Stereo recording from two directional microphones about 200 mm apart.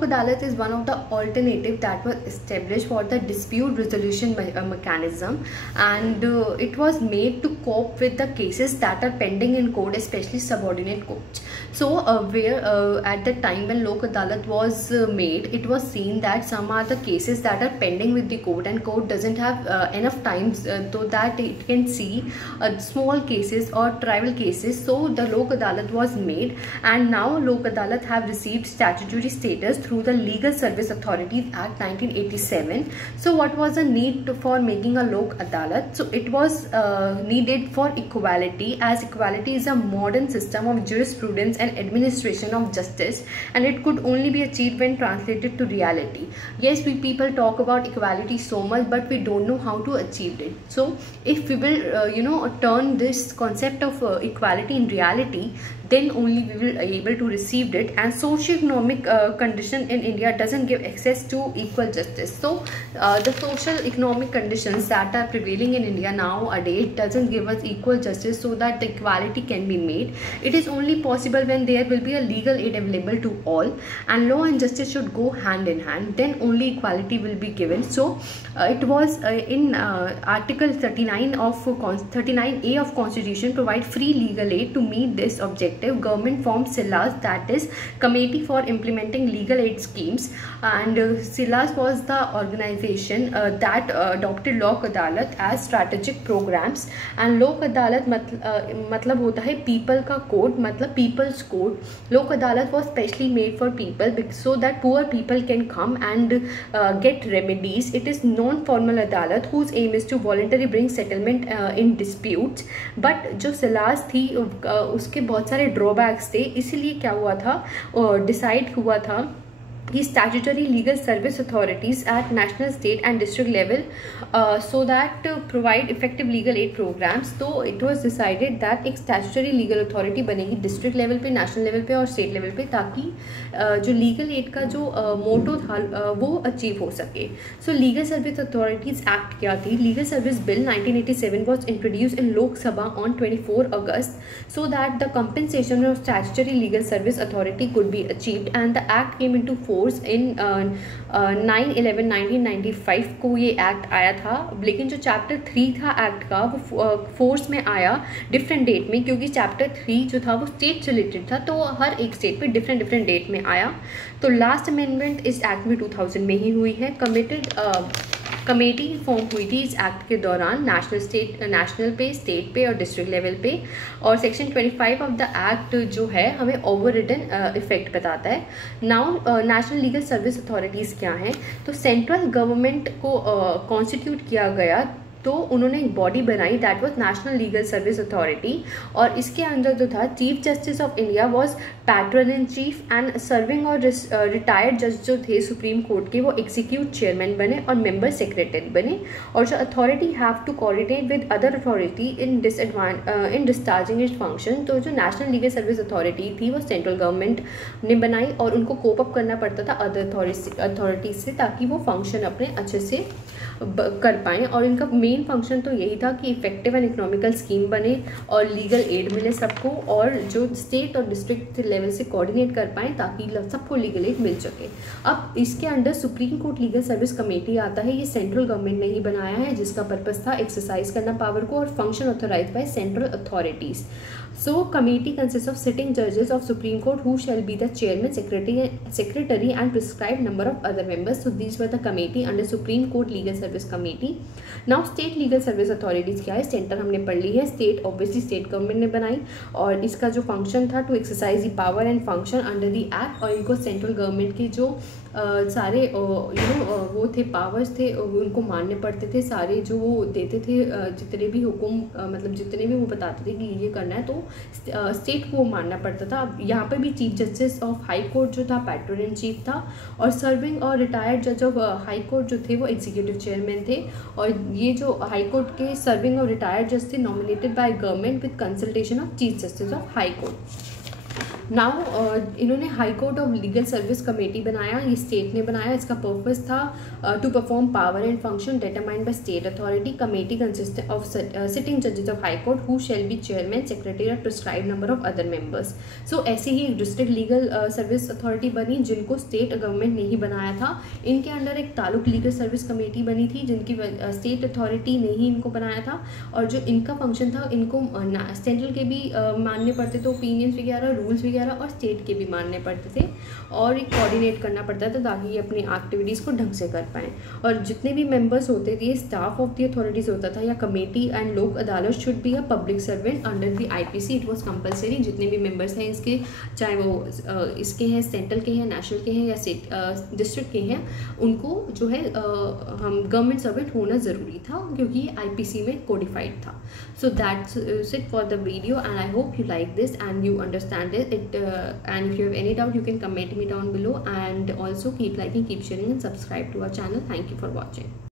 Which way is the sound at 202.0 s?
15° left (ahead or behind).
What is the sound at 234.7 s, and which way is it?
A woman's voice, 30° left (ahead or behind).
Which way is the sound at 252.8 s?
25° left (ahead or behind).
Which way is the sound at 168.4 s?
15° left (ahead or behind).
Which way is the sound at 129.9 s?
20° left (ahead or behind).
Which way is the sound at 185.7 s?
15° left (ahead or behind).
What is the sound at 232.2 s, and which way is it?
A woman's voice, 30° left (ahead or behind).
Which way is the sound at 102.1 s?
15° left (ahead or behind).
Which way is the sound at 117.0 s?
15° left (ahead or behind).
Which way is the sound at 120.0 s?
15° left (ahead or behind).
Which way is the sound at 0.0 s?
15° left (ahead or behind).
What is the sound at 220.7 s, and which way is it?
A woman's voice, 20° left (ahead or behind).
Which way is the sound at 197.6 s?
15° left (ahead or behind).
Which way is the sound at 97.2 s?
15° left (ahead or behind).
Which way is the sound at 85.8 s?
15° left (ahead or behind).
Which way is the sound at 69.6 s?
10° left (ahead or behind).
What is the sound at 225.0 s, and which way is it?
A woman's voice, 20° left (ahead or behind).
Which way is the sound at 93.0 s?
10° left (ahead or behind).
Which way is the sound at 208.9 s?
20° left (ahead or behind).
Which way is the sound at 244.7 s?
30° left (ahead or behind).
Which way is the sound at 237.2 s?
25° left (ahead or behind).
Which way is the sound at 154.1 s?
20° left (ahead or behind).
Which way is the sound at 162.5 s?
15° left (ahead or behind).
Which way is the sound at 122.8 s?
15° left (ahead or behind).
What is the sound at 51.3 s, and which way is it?
A woman's voice, 15° left (ahead or behind).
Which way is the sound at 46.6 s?
15° left (ahead or behind).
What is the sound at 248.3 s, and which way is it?
A woman's voice, 25° left (ahead or behind).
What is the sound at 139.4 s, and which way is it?
A woman's voice, 20° left (ahead or behind).